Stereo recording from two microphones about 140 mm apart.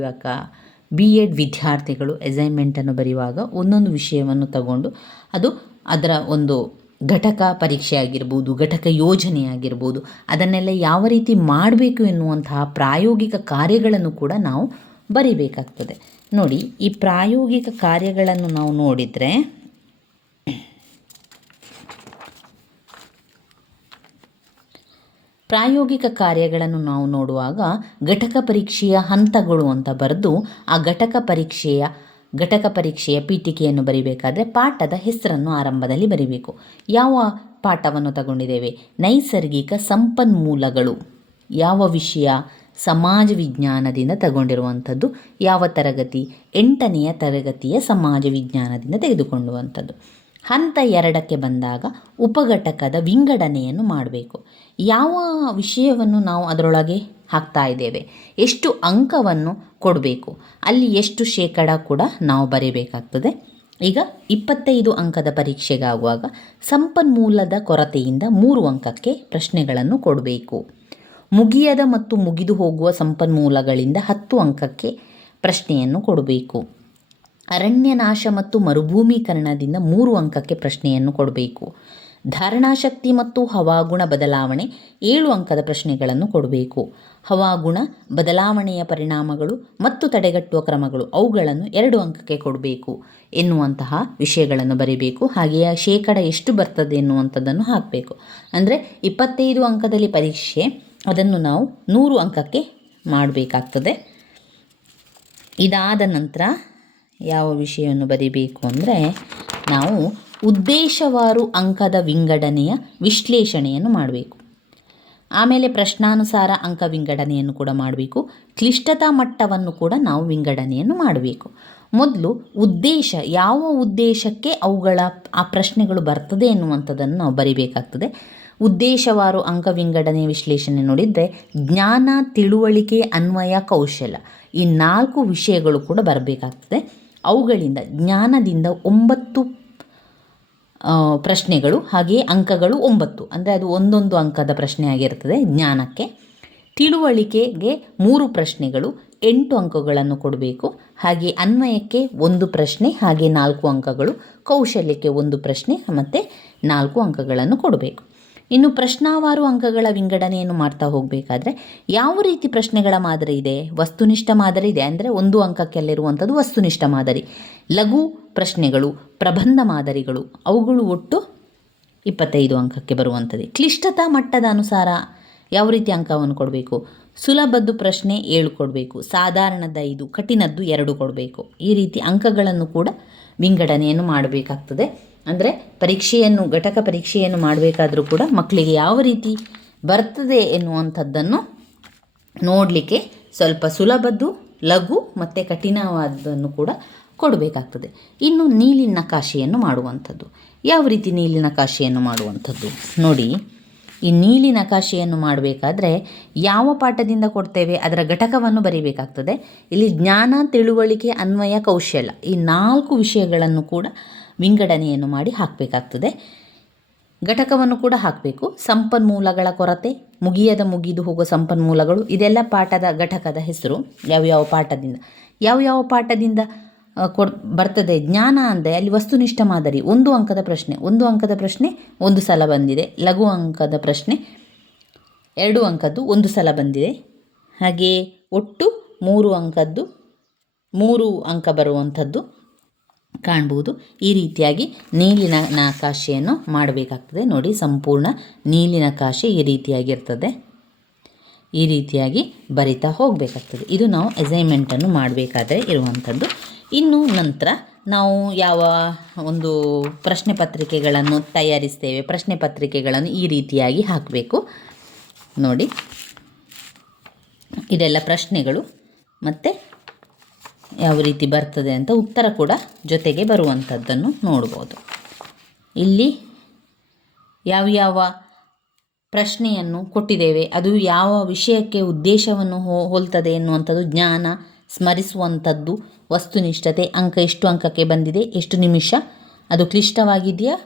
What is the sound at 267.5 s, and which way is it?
Speech, 40° left (ahead or behind).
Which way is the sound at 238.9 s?
40° left (ahead or behind).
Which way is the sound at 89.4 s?
35° left (ahead or behind).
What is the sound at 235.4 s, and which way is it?
Speech, 30° left (ahead or behind).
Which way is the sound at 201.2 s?
20° left (ahead or behind).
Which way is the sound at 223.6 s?
35° left (ahead or behind).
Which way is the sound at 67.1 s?
30° left (ahead or behind).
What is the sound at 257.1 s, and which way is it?
A woman's voice, 50° left (ahead or behind).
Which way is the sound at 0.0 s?
15° left (ahead or behind).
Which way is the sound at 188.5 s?
35° left (ahead or behind).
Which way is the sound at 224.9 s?
25° left (ahead or behind).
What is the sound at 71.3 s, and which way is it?
Speech, 15° left (ahead or behind).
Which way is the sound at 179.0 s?
35° left (ahead or behind).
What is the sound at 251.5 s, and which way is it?
Speech, 35° left (ahead or behind).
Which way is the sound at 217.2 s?
25° left (ahead or behind).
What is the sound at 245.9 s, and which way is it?
Speech, 30° left (ahead or behind).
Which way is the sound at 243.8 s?
40° left (ahead or behind).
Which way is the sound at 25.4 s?
30° left (ahead or behind).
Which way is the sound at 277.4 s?
45° left (ahead or behind).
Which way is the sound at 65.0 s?
30° left (ahead or behind).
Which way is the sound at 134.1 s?
20° left (ahead or behind).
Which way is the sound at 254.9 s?
50° left (ahead or behind).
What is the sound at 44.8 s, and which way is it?
A woman's voice, 20° left (ahead or behind).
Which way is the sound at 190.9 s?
30° left (ahead or behind).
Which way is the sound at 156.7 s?
25° left (ahead or behind).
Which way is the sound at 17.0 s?
50° left (ahead or behind).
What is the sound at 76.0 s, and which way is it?
A woman's voice, 40° left (ahead or behind).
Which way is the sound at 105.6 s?
55° left (ahead or behind).